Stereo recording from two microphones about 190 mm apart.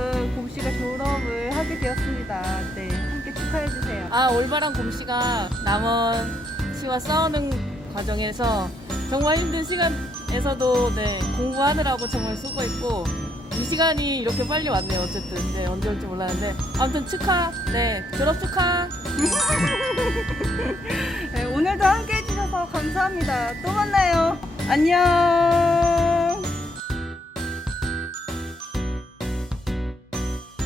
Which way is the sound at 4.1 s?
20° right (ahead or behind).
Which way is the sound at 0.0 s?
Centre (ahead or behind).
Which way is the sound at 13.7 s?
20° right (ahead or behind).